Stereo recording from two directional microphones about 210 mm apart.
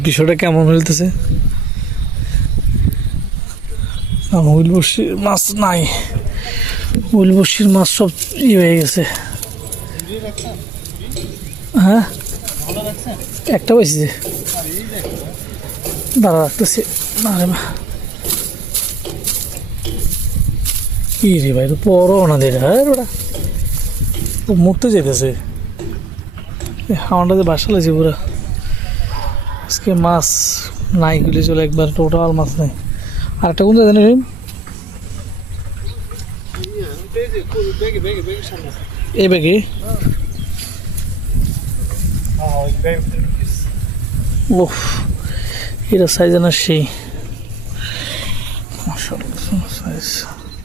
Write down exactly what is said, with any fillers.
বিষয়টা কেমন হইতেছে? হুইল বড়শির মাছ নাই, হুইল বড়শির মাছ সব ই হয়ে গেছে। হ্যাঁ একটা পাইছি, দাঁড়া রাখতেছি। আরে কি রে ভাই, পরও না দেখ। হ্যাঁ ওটা মুক্ত যেতেছে, আমাদের বাসা লাগছে পুরা। আজকে মাছ নাই গুলি চলে একবার, টোটাল মাছ নাই। আর একটা কোন জানি এই ব্যাগে ও এটা সাইজ না সেই সাইজ।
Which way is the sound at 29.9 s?
5° left (ahead or behind).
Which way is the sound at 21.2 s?
15° left (ahead or behind).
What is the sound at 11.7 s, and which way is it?
Speech, 10° left (ahead or behind).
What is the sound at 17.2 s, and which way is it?
Speech, 5° left (ahead or behind).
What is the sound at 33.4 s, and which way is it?
Speech, 45° left (ahead or behind).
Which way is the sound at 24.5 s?
5° left (ahead or behind).